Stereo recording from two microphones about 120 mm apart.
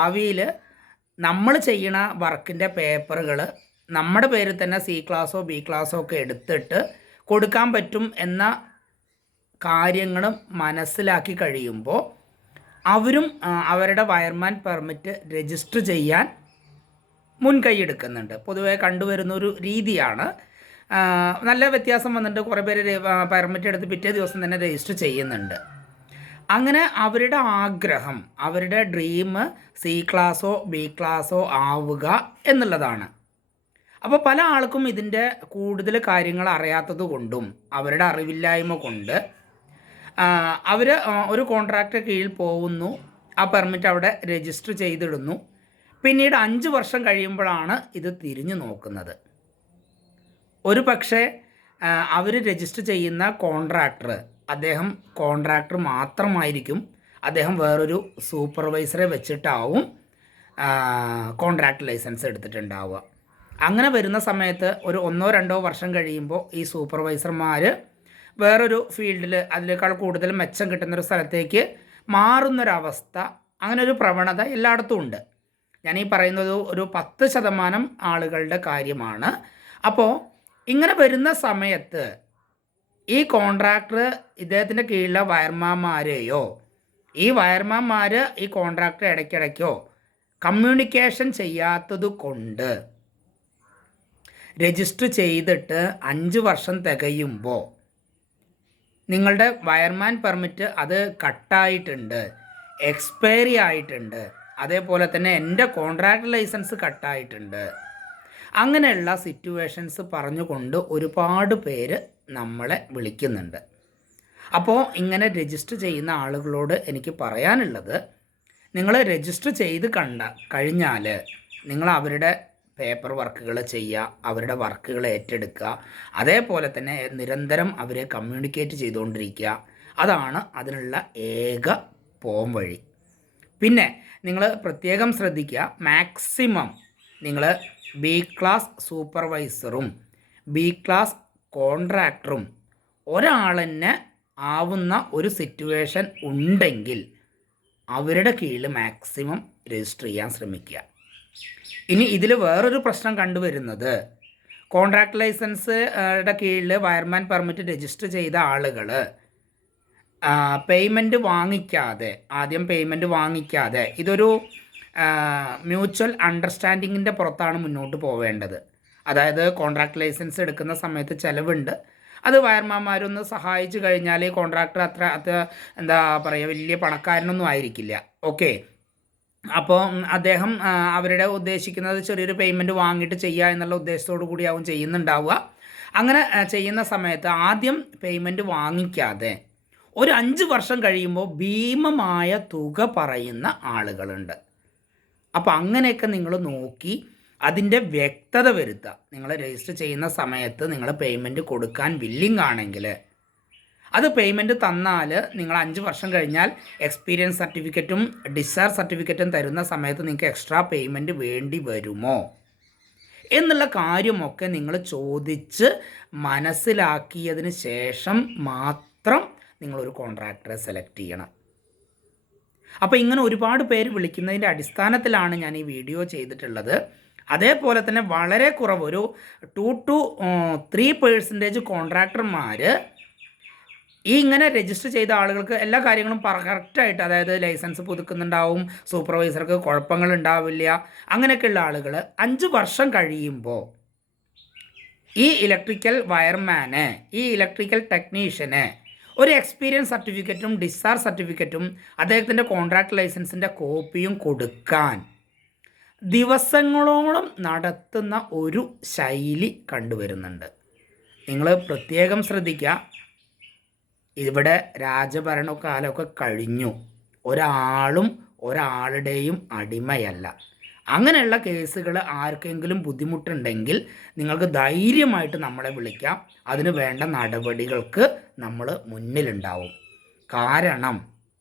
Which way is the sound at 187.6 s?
30° right (ahead or behind).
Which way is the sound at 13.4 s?
30° right (ahead or behind).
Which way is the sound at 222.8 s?
30° right (ahead or behind).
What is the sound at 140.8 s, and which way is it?
Speech, 25° right (ahead or behind).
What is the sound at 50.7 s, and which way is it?
Speech, 25° right (ahead or behind).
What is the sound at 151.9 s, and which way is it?
Speech, 25° right (ahead or behind).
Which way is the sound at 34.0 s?
30° right (ahead or behind).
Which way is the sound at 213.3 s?
30° right (ahead or behind).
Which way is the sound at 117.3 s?
25° right (ahead or behind).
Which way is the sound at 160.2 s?
30° right (ahead or behind).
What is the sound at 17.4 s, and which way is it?
Speech, 30° right (ahead or behind).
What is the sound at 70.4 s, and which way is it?
Speech, 25° right (ahead or behind).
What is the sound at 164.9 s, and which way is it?
Speech, 25° right (ahead or behind).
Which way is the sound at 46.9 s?
30° right (ahead or behind).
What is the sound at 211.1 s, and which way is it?
Speech, 25° right (ahead or behind).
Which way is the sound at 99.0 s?
30° right (ahead or behind).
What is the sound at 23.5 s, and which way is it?
Speech, 30° right (ahead or behind).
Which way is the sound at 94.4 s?
25° right (ahead or behind).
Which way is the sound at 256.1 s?
30° right (ahead or behind).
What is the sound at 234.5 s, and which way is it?
Speech, 30° right (ahead or behind).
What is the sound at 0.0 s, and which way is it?
Speech, 30° right (ahead or behind).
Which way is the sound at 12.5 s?
30° right (ahead or behind).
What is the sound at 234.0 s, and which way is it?
Speech, 30° right (ahead or behind).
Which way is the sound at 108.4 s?
25° right (ahead or behind).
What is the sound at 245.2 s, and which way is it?
Speech, 30° right (ahead or behind).